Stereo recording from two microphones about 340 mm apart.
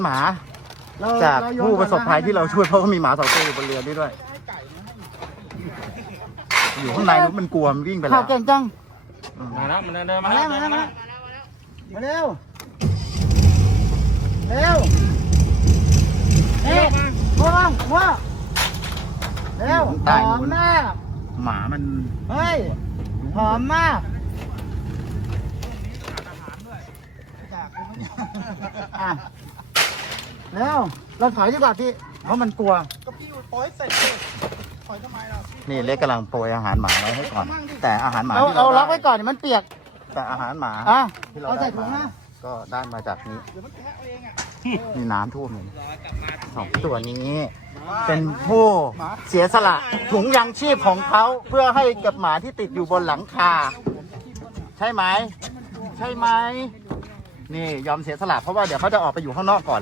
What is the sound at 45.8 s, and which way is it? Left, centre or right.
Speech, left.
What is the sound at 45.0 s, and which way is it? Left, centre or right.
Speech, centre.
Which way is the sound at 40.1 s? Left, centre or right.
Centre.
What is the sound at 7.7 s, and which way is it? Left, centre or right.
Speech, centre.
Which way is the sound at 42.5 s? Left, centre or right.
Centre.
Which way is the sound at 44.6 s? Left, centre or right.
Left.